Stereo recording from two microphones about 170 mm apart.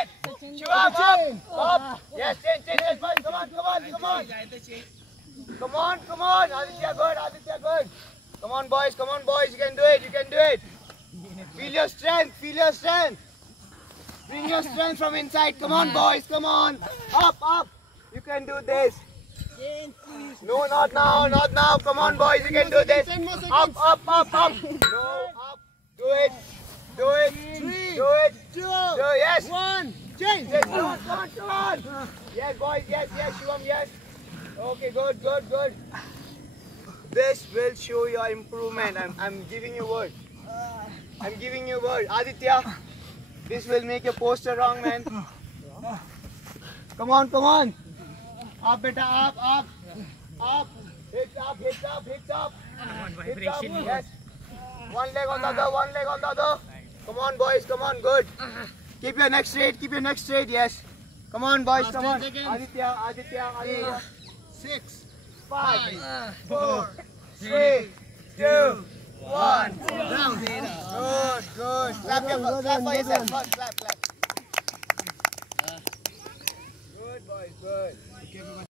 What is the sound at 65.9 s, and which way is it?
Speech, centre (ahead or behind).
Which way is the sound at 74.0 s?
Centre (ahead or behind).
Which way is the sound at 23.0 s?
25° right (ahead or behind).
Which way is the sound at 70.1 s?
20° right (ahead or behind).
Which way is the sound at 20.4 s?
20° left (ahead or behind).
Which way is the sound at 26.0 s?
35° right (ahead or behind).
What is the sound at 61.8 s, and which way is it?
Speech, 25° right (ahead or behind).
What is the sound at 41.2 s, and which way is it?
Speech, 15° right (ahead or behind).